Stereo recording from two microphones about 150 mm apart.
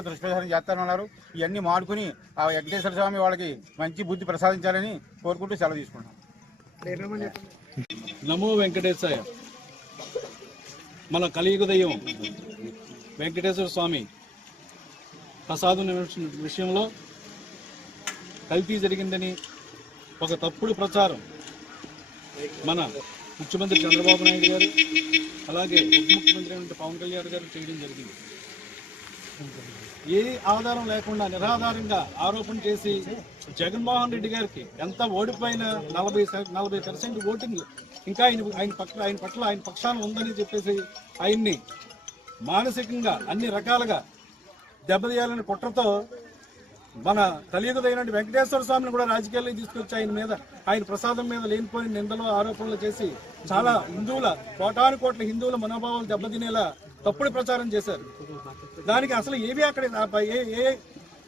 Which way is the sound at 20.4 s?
25° right (ahead or behind).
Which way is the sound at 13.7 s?
25° right (ahead or behind).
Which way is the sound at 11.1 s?
20° right (ahead or behind).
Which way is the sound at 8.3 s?
20° right (ahead or behind).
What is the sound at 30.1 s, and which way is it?
A man's voice, 15° right (ahead or behind).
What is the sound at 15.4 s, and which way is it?
Speech, 25° right (ahead or behind).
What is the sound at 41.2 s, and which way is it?
A man's voice, 20° right (ahead or behind).